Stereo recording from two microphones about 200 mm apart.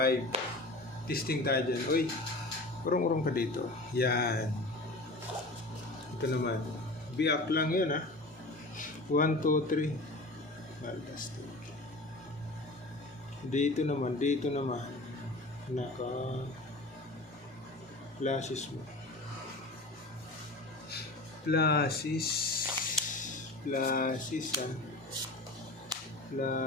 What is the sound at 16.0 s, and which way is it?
Speech, 35° left (ahead or behind).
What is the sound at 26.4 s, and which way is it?
Speech, 45° left (ahead or behind).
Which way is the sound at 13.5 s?
35° left (ahead or behind).